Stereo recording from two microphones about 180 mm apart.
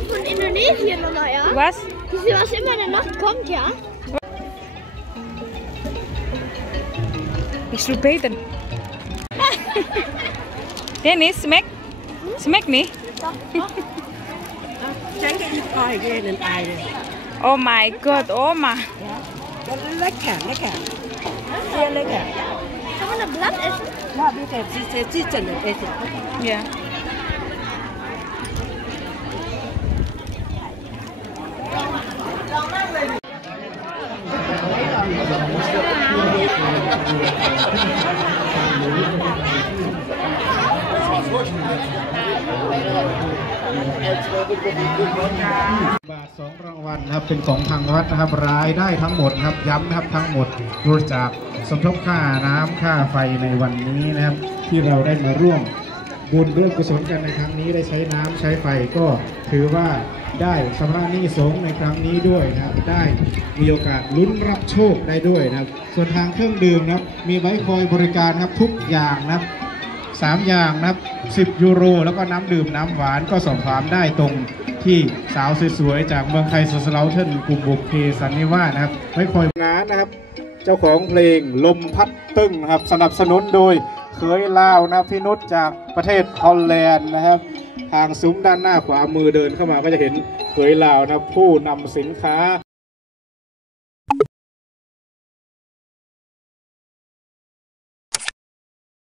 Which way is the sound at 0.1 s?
75° right (ahead or behind).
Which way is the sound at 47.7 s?
20° left (ahead or behind).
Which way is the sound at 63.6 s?
70° left (ahead or behind).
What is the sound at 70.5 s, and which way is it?
Speech, 5° left (ahead or behind).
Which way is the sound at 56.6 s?
65° right (ahead or behind).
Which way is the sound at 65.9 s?
50° left (ahead or behind).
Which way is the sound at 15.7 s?
50° right (ahead or behind).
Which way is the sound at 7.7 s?
10° left (ahead or behind).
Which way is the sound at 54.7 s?
35° right (ahead or behind).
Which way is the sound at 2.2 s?
45° right (ahead or behind).